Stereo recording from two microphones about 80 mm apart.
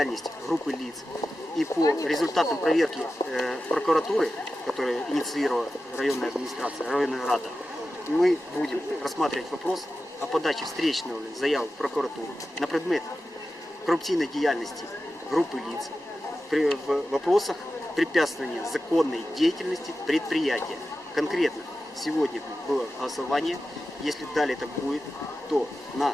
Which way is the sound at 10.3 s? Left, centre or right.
Centre.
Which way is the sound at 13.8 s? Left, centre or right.
Centre.